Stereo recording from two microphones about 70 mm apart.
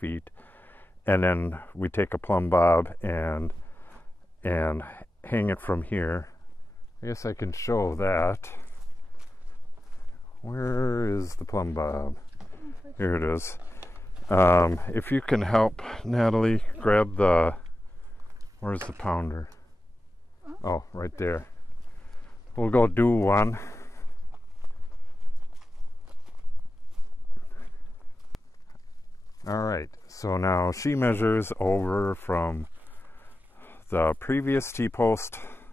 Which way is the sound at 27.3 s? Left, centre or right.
Left.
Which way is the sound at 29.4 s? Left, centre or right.
Left.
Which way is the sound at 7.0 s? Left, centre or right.
Left.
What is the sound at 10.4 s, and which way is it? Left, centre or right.
Speech, left.